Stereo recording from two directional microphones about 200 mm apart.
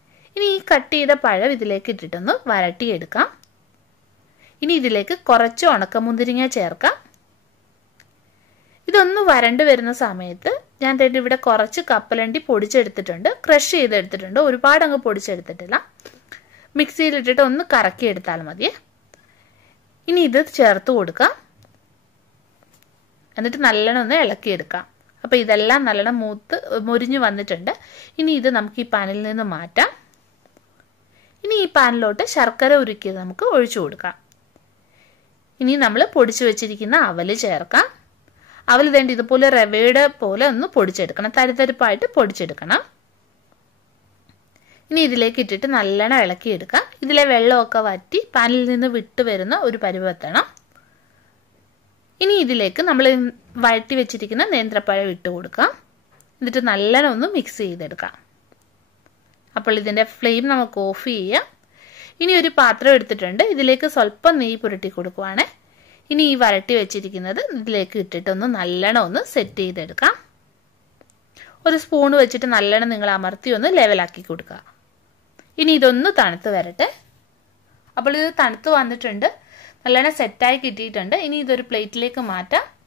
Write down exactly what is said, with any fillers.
ഇനി ഈ കട്ട് ചെയ്ത പഴം ഇതിലേക്ക് ഇട്ടിട്ടൊന്ന് വരട്ടിയെടുക്കാം. ഇനി ഇതിലേക്ക് കുറച്ച് ഉണക്കമുന്തിരിങ്ങ ചേർക്കാം. ഇതൊന്ന് വരണ്ട് വരുന്ന സമയത്ത് ഞാൻ ഇവിടെ കുറച്ച് കപ്പലണ്ടി പൊടിച്ചെടുത്തിട്ടുണ്ട്, ക്രഷ് ചെയ്തെടുത്തിട്ടുണ്ട്. ഒരുപാട് അങ്ങ് പൊടിച്ചെടുത്തിട്ടില്ല. മിക്സിയിലിട്ടിട്ട് ഒന്ന് കറക്കിയെടുത്താൽ മതിയേ. ഇനി ഇത് ചേർത്ത് കൊടുക്കാം. എന്നിട്ട് നല്ലോണം ഒന്ന് ഇളക്കിയെടുക്കാം. അപ്പോൾ ഇതെല്ലാം നല്ലോണം മൂത്ത് മുരിഞ്ഞു വന്നിട്ടുണ്ട്. ഇനി ഇത് നമുക്ക് ഈ പാനിൽ നിന്ന് മാറ്റാം. ഇനി ഈ പാനിലോട്ട് ശർക്കര ഉരുക്കിയത് നമുക്ക് ഒഴിച്ചു കൊടുക്കാം. ഇനി നമ്മൾ പൊടിച്ചു വെച്ചിരിക്കുന്ന അവല് ചേർക്കാം. അവൽ വേണ്ടി ഇതുപോലെ റവയുടെ പോലെ ഒന്ന് പൊടിച്ചെടുക്കണം, തരിതരിപ്പായിട്ട് പൊടിച്ചെടുക്കണം. ഇനി ഇതിലേക്ക് ഇട്ടിട്ട് നല്ലോണം ഇളക്കിയെടുക്കാം. ഇതിലെ വെള്ളമൊക്കെ വറ്റി പാനിൽ നിന്ന് വിട്ട് വരുന്ന ഒരു പരുവെത്തണം. ഇനി ഇതിലേക്ക് നമ്മൾ വഴറ്റി വെച്ചിരിക്കുന്ന നേന്ത്രപ്പഴം ഇട്ട് കൊടുക്കാം. എന്നിട്ട് നല്ലോണം ഒന്ന് മിക്സ് ചെയ്തെടുക്കാം. അപ്പോൾ ഇതിൻ്റെ ഫ്ലെയിം നമുക്ക് ഓഫ് ചെയ്യാം. ഇനി ഒരു പാത്രം എടുത്തിട്ടുണ്ട്. ഇതിലേക്ക് സ്വല്പം നെയ്യ് പുരട്ടി കൊടുക്കുവാണ്. ഇനി ഈ വരട്ടി വെച്ചിരിക്കുന്നത് ഇതിലേക്ക് ഇട്ടിട്ടൊന്ന് നല്ലോണം ഒന്ന് സെറ്റ് ചെയ്തെടുക്കാം. ഒരു സ്പൂൺ വെച്ചിട്ട് നല്ലോണം നിങ്ങൾ അമർത്തി ഒന്ന് ലെവലാക്കി കൊടുക്കുക. ഇനി ഇതൊന്ന് തണുത്ത് വരട്ടെ. അപ്പോൾ ഇത് തണുത്ത് വന്നിട്ടുണ്ട്, നല്ലോണം സെറ്റായി കിട്ടിയിട്ടുണ്ട്. ഇനി ഇതൊരു പ്ലേറ്റിലേക്ക് മാറ്റാം.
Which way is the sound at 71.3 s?
20° left (ahead or behind).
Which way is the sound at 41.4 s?
15° left (ahead or behind).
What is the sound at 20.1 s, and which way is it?
A woman's voice, 15° left (ahead or behind).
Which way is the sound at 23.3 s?
15° left (ahead or behind).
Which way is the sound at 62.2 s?
15° left (ahead or behind).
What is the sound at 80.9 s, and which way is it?
Speech, 20° left (ahead or behind).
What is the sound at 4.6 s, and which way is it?
A woman's voice, 15° left (ahead or behind).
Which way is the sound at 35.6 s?
20° left (ahead or behind).